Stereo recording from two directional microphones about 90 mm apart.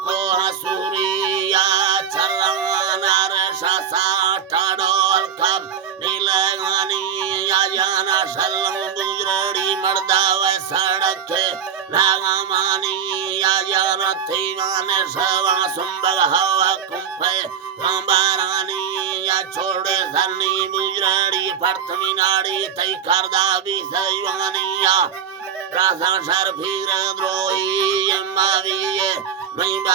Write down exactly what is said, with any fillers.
Surya Charangar Sasatadol Kap Nilagani Ayana Salam Bujradi Mardava Sadake Nagamani Ayana Tivane Sava Sumbagava Kumpe Rambarani Achode Sani Bujradi Parthaminadi Taikardavi Sayvaniya Rasa Sharphira Droi Yamaviye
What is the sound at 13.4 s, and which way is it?
Music, 40° right (ahead or behind).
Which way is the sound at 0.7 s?
50° right (ahead or behind).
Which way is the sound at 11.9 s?
45° right (ahead or behind).